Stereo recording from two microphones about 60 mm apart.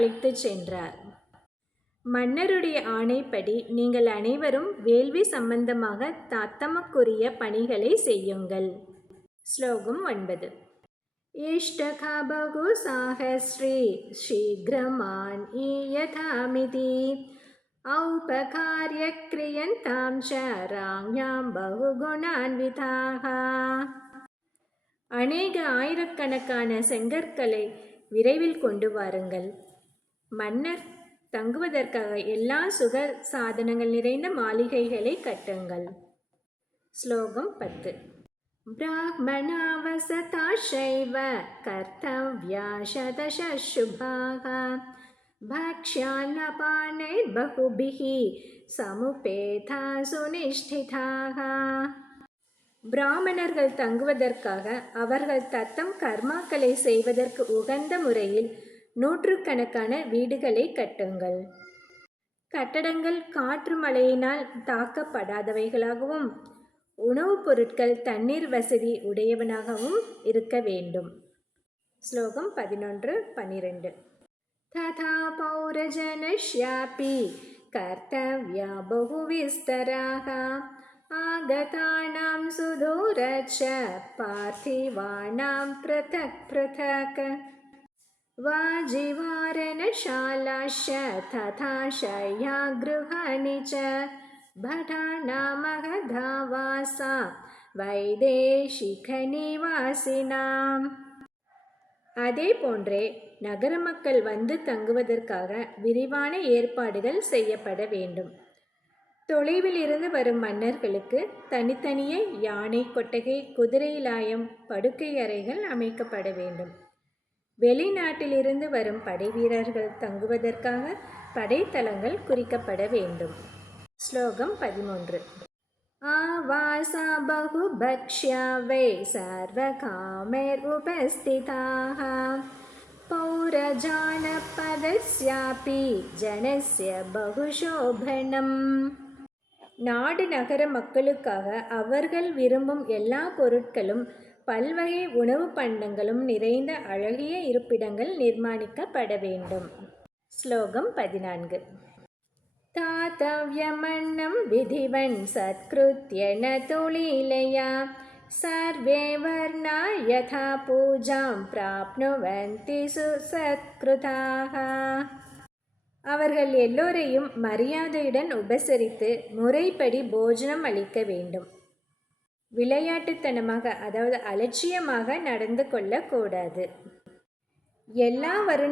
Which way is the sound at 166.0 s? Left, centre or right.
Centre.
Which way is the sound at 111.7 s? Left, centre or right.
Centre.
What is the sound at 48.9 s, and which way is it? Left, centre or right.
A woman's voice, centre.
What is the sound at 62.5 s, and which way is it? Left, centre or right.
A woman's voice, centre.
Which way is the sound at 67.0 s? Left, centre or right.
Centre.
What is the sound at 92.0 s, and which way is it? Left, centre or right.
A woman's voice, centre.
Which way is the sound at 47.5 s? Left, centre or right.
Centre.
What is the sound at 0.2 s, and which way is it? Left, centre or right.
A woman's voice, centre.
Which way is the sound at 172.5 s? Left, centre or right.
Centre.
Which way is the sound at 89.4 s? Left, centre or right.
Centre.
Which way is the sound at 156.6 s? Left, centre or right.
Centre.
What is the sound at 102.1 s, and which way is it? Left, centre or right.
A woman's voice, centre.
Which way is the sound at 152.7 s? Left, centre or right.
Centre.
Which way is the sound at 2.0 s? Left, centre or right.
Centre.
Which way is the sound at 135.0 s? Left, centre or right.
Centre.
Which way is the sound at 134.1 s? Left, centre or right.
Centre.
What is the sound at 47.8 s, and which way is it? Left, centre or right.
A woman's voice, centre.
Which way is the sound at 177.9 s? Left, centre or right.
Centre.